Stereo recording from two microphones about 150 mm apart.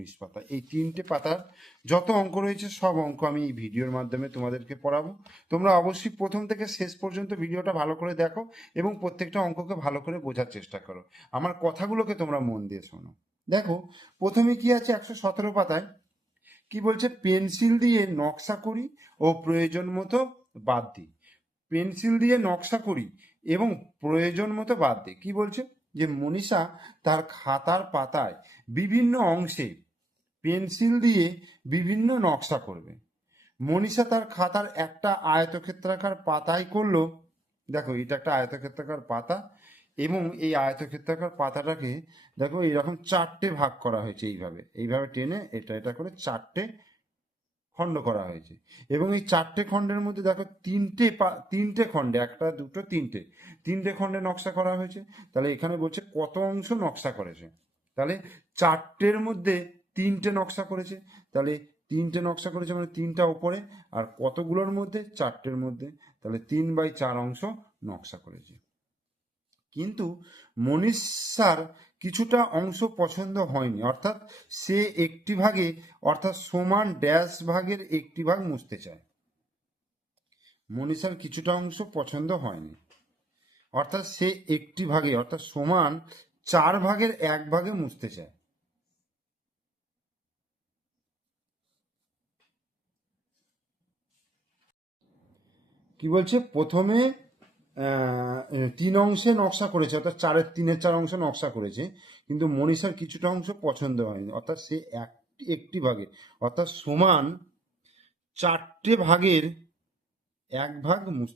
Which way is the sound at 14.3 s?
20° right (ahead or behind).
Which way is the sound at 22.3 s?
10° right (ahead or behind).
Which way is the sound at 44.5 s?
25° right (ahead or behind).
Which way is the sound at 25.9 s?
30° right (ahead or behind).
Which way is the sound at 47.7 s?
20° right (ahead or behind).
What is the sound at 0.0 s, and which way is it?
Speech, 10° right (ahead or behind).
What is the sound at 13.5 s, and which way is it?
Speech, 35° right (ahead or behind).